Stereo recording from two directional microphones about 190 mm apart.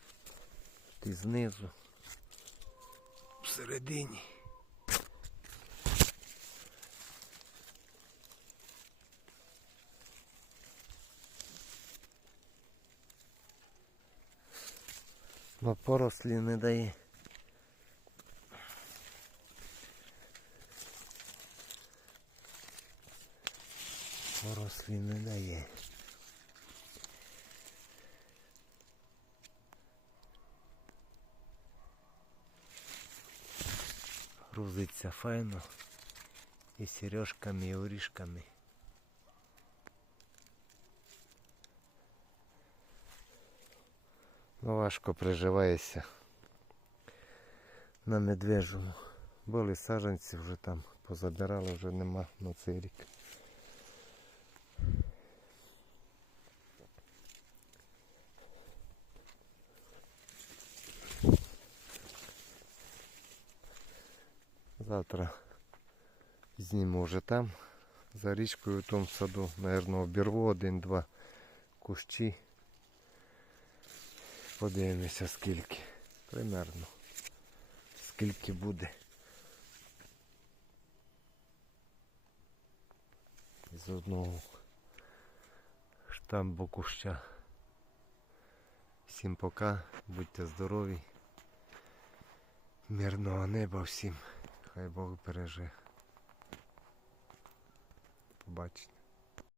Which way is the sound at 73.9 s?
70° right (ahead or behind).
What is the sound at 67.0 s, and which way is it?
Speech, centre (ahead or behind).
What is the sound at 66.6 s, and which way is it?
Speech, 20° left (ahead or behind).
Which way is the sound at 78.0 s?
5° left (ahead or behind).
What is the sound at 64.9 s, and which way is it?
Speech, 10° left (ahead or behind).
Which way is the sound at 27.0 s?
25° right (ahead or behind).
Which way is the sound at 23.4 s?
70° right (ahead or behind).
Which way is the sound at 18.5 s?
10° left (ahead or behind).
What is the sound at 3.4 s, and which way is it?
Speech, 5° left (ahead or behind).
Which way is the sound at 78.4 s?
20° left (ahead or behind).